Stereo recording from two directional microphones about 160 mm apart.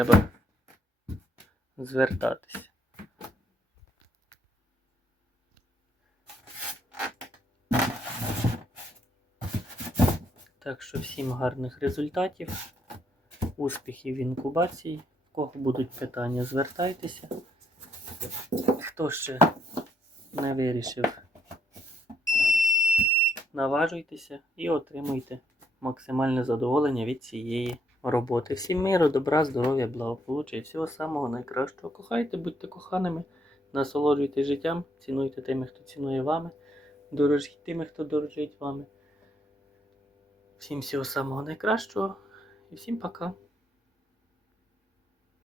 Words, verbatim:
треба звертатися. Так що всім гарних результатів, успіхів в інкубації. В кого будуть питання, звертайтеся. Хто ще не вирішив, наважуйтеся і отримуйте максимальне задоволення від цієї роботи. Всім миру, добра, здоров'я, благополуччя і всього самого найкращого. Кохайте, будьте коханими, насолоджуйтесь життям, цінуйте тими, хто цінує вами, дорожіть тими, хто дорожить вами. Всім всього самого найкращого і всім пока.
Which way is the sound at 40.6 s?
Centre (ahead or behind).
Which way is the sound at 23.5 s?
Centre (ahead or behind).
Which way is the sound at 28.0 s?
20° left (ahead or behind).